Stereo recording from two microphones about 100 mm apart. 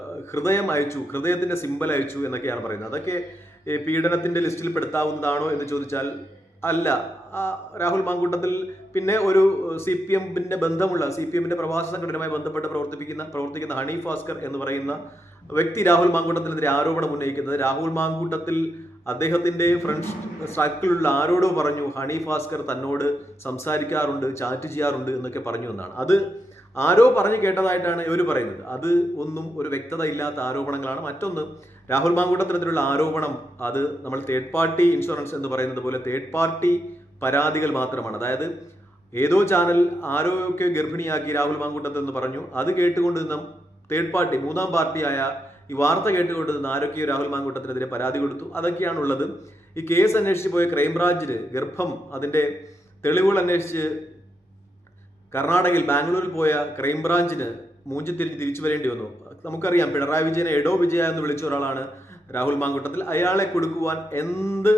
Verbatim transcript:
ഹൃദയം അയച്ചു, ഹൃദയത്തിൻ്റെ സിമ്പൽ അയച്ചു എന്നൊക്കെയാണ് പറയുന്നത്. അതൊക്കെ പീഡനത്തിൻ്റെ ലിസ്റ്റിൽ പെടുത്താവുന്നതാണോ എന്ന് ചോദിച്ചാൽ അല്ല. രാഹുൽ മാങ്കൂട്ടത്തിൽ പിന്നെ ഒരു സി പി എമ്മിൻ്റെ ബന്ധമുള്ള സി പി എമ്മിൻ്റെ പ്രവാസി സംഘടനയുമായി ബന്ധപ്പെട്ട് പ്രവർത്തിപ്പിക്കുന്ന പ്രവർത്തിക്കുന്ന ഹണീഫ് ഭാസ്കർ എന്ന് പറയുന്ന വ്യക്തി രാഹുൽ മാങ്കൂട്ടത്തിനെതിരെ ആരോപണം ഉന്നയിക്കുന്നത് രാഹുൽ മാങ്കൂട്ടത്തിൽ അദ്ദേഹത്തിൻ്റെ ഫ്രണ്ട്സ് സർക്കിളിലുള്ള ആരോടോ പറഞ്ഞു ഹണീഫ് ഭാസ്കർ തന്നോട് സംസാരിക്കാറുണ്ട്, ചാറ്റ് ചെയ്യാറുണ്ട് എന്നൊക്കെ പറഞ്ഞു എന്നാണ്. അത് ആരോ പറഞ്ഞു കേട്ടതായിട്ടാണ് ഇവർ പറയുന്നത്. അത് ഒന്നും ഒരു വ്യക്തത ഇല്ലാത്ത ആരോപണങ്ങളാണ്. മറ്റൊന്ന്, രാഹുൽ മാങ്കൂട്ടത്തിനെതിരെയുള്ള ആരോപണം അത് നമ്മൾ തേർഡ് പാർട്ടി ഇൻഷുറൻസ് എന്ന് പറയുന്നത് പോലെ തേർഡ് പാർട്ടി പരാതികൾ മാത്രമാണ്. അതായത് ഏതോ ചാനൽ ആരോയൊക്കെ ഗർഭിണിയാക്കി രാഹുൽ മാങ്കൂട്ടത്തിൽ എന്ന് പറഞ്ഞു, അത് കേട്ടുകൊണ്ട് നിന്ന തേർഡ് പാർട്ടി മൂന്നാം പാർട്ടിയായ ഈ വാർത്ത കേട്ടുകൊണ്ട് നിന്ന് ആരൊക്കെയോ രാഹുൽ മാങ്കൂട്ടത്തിനെതിരെ പരാതി കൊടുത്തു. അതൊക്കെയാണുള്ളത്. ഈ കേസ് അന്വേഷിച്ച് പോയ ക്രൈംബ്രാഞ്ചിന് ഗർഭം അതിൻ്റെ തെളിവുകൾ അന്വേഷിച്ച് കർണാടകയിൽ ബാംഗ്ലൂരിൽ പോയ ക്രൈംബ്രാഞ്ചിന് മൂഞ്ചി തിരിഞ്ഞ് തിരിച്ചു വരേണ്ടി വന്നു. നമുക്കറിയാം, പിണറായി വിജയനെ എഡോ വിജയ എന്ന് വിളിച്ച ഒരാളാണ് രാഹുൽ മാങ്കൂട്ടത്തിൽ. അയാളെ കൊടുക്കുവാൻ എന്ത്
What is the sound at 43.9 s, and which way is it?
A man's voice, 25° left (ahead or behind).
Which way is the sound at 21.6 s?
25° left (ahead or behind).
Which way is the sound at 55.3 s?
25° left (ahead or behind).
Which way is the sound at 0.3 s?
25° left (ahead or behind).